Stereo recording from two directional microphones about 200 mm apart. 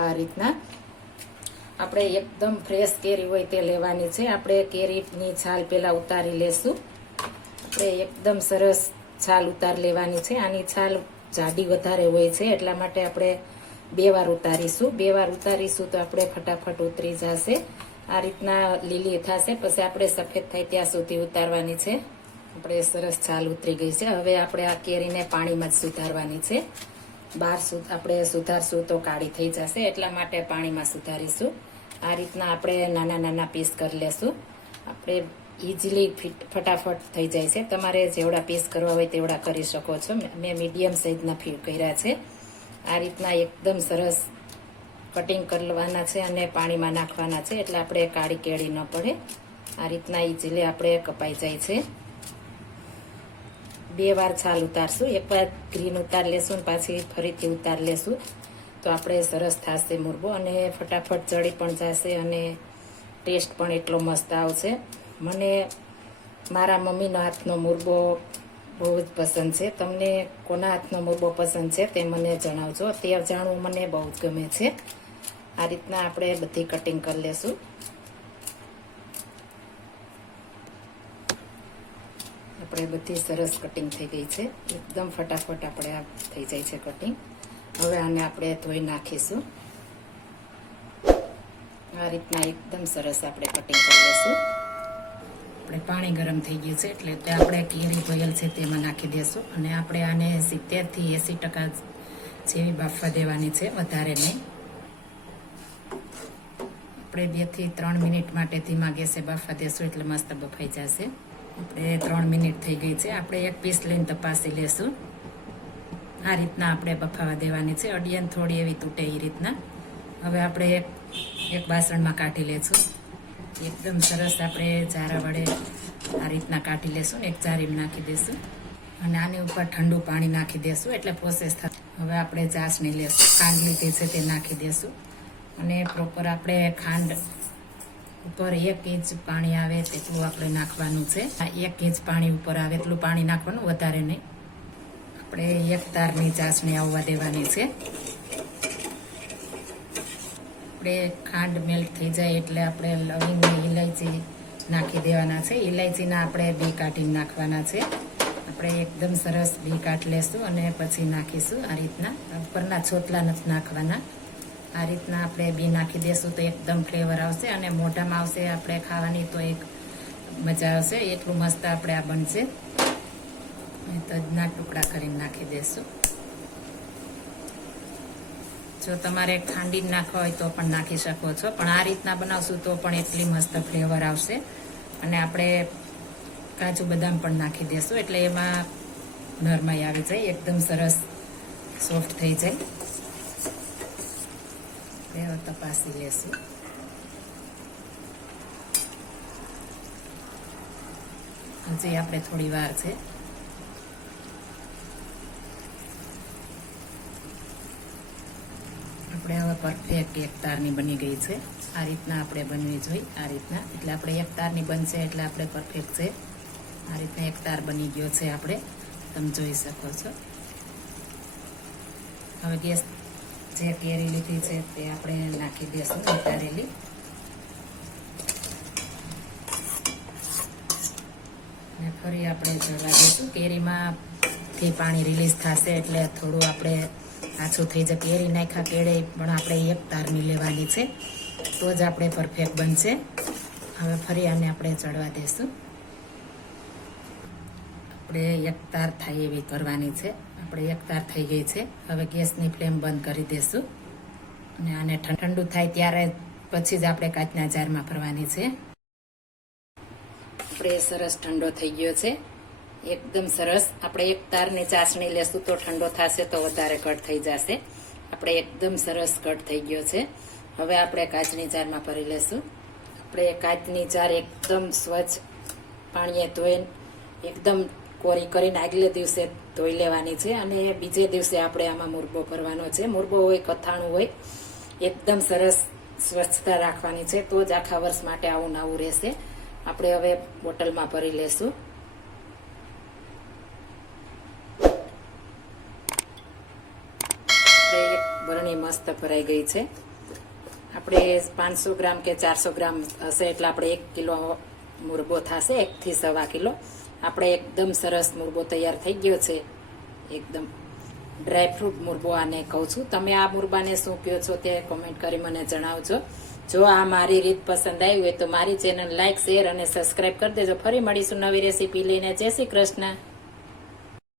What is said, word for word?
આ રીતના આપણે એકદમ ફ્રેશ કેરી હોય તે લેવાની છે. આપણે કેરીની છાલ પહેલા ઉતારી લેશું. આપણે એકદમ સરસ છાલ ઉતાર લેવાની છે. આની છાલ જાડી વધારે હોય છે એટલા માટે આપણે બે વાર ઉતારીશું. બે વાર ઉતારીશું તો આપણે ફટાફટ ઉતરી જશે. આ રીતના લીલી થશે પછી આપણે સફેદ થાય ત્યાં સુધી ઉતારવાની છે. આપણે સરસ છાલ ઉતરી ગઈ છે. હવે આપણે આ કેરીને પાણીમાં જ સુધારવાની છે. બહાર આપણે સુધારશું તો કાળી થઈ જશે એટલા માટે પાણીમાં સુધારીશું. આ રીતના આપણે નાના નાના પીસ કરી લેશું. આપણે ઇઝીલી ફટાફટ થઈ જાય છે. તમારે જેવડા પીસ કરવા હોય તેવડા કરી શકો છો. મેં મીડિયમ સાઈઝના ફીટ કર્યા છે. આ રીતના એકદમ સરસ કટિંગ કરવાના છે અને પાણીમાં નાખવાના છે એટલે આપણે કાળી કેળી ન પડે. આ રીતના ઇઝીલી આપણે કપાઈ જાય છે. બે વાર છાલ ઉતારશું. એક વાર ગ્રીન ઉતાર લેશું ને પાછી ફરીથી ઉતાર લેશું તો આપણે સરસ થશે મુરબો અને ફટાફટ ચડી પણ જશે અને ટેસ્ટ પણ એટલો મસ્ત આવશે. મને મારા મમ્મીનો હાથનો મુરબો બહુ જ પસંદ છે. તમને કોના હાથનો મુરબો પસંદ છે તે મને જણાવજો. તે જાણવું મને બહુ જ ગમે છે. આ રીતના આપણે બધી કટિંગ કરી લેશું. આપણે બધી સરસ કટિંગ થઈ ગઈ છે. એકદમ ફટાફટ આપણે આ થઈ જાય છે કટિંગ. હવે આને આપણે ધોઈ નાખીશું. આ રીતના એકદમ સરસ આપણે કટિંગ કરી લઈશું. આપણે પાણી ગરમ થઈ ગયું છે એટલે તે આપણે કેરી ધોયેલ છે તેમાં નાખી દઈશું અને આપણે આને સિત્તેર થી એસી ટકા જેવી બાફવા દેવાની છે, વધારે નહીં. આપણે બે થી ત્રણ મિનિટ માટે ધીમા ગેસે બાફવા દેશું એટલે મસ્ત બફાઈ જશે. આપણે ત્રણ મિનિટ થઈ ગઈ છે. આપણે એક પીસ લઈને તપાસી લેશું. આ રીતના આપણે બફાવા દેવાની છે. અડિયન થોડી એવી તૂટે એ રીતના. હવે આપણે એક એક વાસણમાં કાઢી લેશું. એકદમ સરસ આપણે જારા વડે આ રીતના કાઢી લેશું. એક જારીમાં નાખી દઈશું અને આની ઉપર ઠંડુ પાણી નાખી દેશું એટલે પ્રોસેસ થાય. હવે આપણે ચાસણી લેશું. ખાંડ લીધી છે તે નાખી દેશું અને પ્રોપર આપણે ખાંડ ઉપર એક ઇંચ પાણી આવે તેટલું આપણે નાખવાનું છે. એક ઇંચ પાણી ઉપર આવે એટલું પાણી નાખવાનું, વધારે નહીં. આપણે એક તારની ચાસણી આવવા દેવાની છે. આપણે ખાંડ મેલ્ટ થઈ જાય એટલે આપણે લવિંગ ને ઇલાયચી નાખી દેવાના છે. ઇલાયચીના આપણે બી કાઢીને નાખવાના છે. આપણે એકદમ સરસ બી કાઢી લેશું અને પછી નાખીશું. આ રીતના ઉપરના છોતલા નથી નાખવાના. આ રીતના આપણે બી નાખી દેશું તો એકદમ ફ્લેવર આવશે અને મોઢામાં આવશે આપણે ખાવાની તો એક મજા આવશે. એટલું મસ્ત આપણે આ બનશે. તજના ટુકડા કરીને નાખી દેશું. જો તમારે ખાંડી નાખવા હોય તો પણ નાખી શકો છો, પણ આ રીતના બનાવશું તો પણ એટલી મસ્ત ફ્લેવર આવશે. અને આપણે કાજુ બદામ પણ નાખી દેશું એટલે એમાં નરમાઈ આવી જાય, એકદમ સરસ સોફ્ટ થઈ જાય. હવે તપાસી લેશું. હજી આપણે થોડી વાર છે. આપણે હવે પરફેક્ટ એક તારની બની ગઈ છે. આ રીતના આપણે બનવી જોઈએ. આ રીતના એટલે આપણે એક તારની બનશે એટલે આપણે પરફેક્ટ છે. આ રીતના એક તાર બની ગયો છે આપણે, તમે જોઈ શકો છો. હવે ગેસ જે કેરી લીધી છે તે આપણે નાખી દઈશું ઉતારેલી. અને ફરી આપણે જવા દઈશું. કેરીમાંથી પાણી રિલીઝ થશે એટલે થોડું આપણે આછું થઈ જાય. કેરી નાખ્યા કેળે પણ આપણે એક તારની લેવાની છે તો જ આપણે પરફેક્ટ બનશે. હવે ફરી આને આપણે ચડવા દઈશું. આપણે એક તાર થાય એવી કરવાની છે. આપણે એક તાર થઈ ગઈ છે. હવે ગેસની ફ્લેમ બંધ કરી દઈશું અને આને ઠંડુ થાય ત્યારે પછી જ આપણે કાચના જારમાં ભરવાની છે. આપણે સરસ ઠંડો થઈ ગયો છે, એકદમ સરસ. આપણે એક તારની ચાસણી લેશું તો ઠંડો થશે તો વધારે કટ થઈ જશે. આપણે એકદમ સરસ કટ થઈ ગયો છે. હવે આપણે કાચની જારમાં ભરી લેશું. આપણે કાચની જાર એકદમ સ્વચ્છ પાણીએ ધોઈ એકદમ કોરી કરીને આગલે દિવસે ધોઈ લેવાની છે અને બીજે દિવસે આપણે આમાં મુરબો ભરવાનો છે. મુરબો હોય કથાણું હોય એકદમ સરસ સ્વચ્છતા રાખવાની છે તો જ આખા વર્ષ માટે આવું નવું રહેશે. આપણે હવે બોટલમાં ભરી લેશું. એક બરણી મસ્ત ભરાઈ ગઈ છે. આપણે પાંચસો ગ્રામ કે ચારસો ગ્રામ હશે એટલે આપણે એક કિલો મુરબો થશે, એક થી સવા કિલો. આપણે એકદમ સરસ મુરબો તૈયાર થઈ ગયો છે. એકદમ ડ્રાયફ્રૂટ મુરબો આને કહું છું. તમે આ મુરબાને શું કહો છો તે કોમેન્ટ કરી મને જણાવજો. જો આ મારી રીત પસંદ આવી હોય તો મારી ચેનલ લાઈક, શેર અને સબસ્ક્રાઈબ કરી દેજો. ફરી મળીશું નવી રેસીપી લઈને. જય શ્રી કૃષ્ણ.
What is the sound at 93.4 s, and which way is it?
Speech, centre (ahead or behind).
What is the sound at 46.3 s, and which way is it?
A woman's voice, 45° left (ahead or behind).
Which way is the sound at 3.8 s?
50° left (ahead or behind).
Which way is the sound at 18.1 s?
50° left (ahead or behind).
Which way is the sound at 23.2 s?
45° left (ahead or behind).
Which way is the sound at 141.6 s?
60° left (ahead or behind).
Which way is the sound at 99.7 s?
65° left (ahead or behind).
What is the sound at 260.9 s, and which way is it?
A woman's voice, 45° left (ahead or behind).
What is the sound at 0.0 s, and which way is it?
A woman's voice, 45° left (ahead or behind).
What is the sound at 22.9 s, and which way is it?
A woman's voice, 45° left (ahead or behind).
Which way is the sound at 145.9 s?
60° left (ahead or behind).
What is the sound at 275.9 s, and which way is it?
A woman's voice, 40° left (ahead or behind).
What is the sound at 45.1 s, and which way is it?
A woman's voice, 40° left (ahead or behind).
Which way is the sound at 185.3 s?
60° left (ahead or behind).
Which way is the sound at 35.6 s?
45° left (ahead or behind).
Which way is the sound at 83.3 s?
45° left (ahead or behind).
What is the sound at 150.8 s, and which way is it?
A woman's voice, 60° left (ahead or behind).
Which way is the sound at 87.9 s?
45° left (ahead or behind).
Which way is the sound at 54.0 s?
45° left (ahead or behind).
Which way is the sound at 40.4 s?
40° left (ahead or behind).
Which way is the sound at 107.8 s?
55° left (ahead or behind).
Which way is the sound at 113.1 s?
60° left (ahead or behind).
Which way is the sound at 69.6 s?
40° left (ahead or behind).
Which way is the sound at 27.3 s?
50° left (ahead or behind).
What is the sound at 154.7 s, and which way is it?
A woman's voice, 60° left (ahead or behind).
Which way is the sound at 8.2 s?
50° left (ahead or behind).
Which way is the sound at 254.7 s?
50° left (ahead or behind).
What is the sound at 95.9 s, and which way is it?
Speech, 60° left (ahead or behind).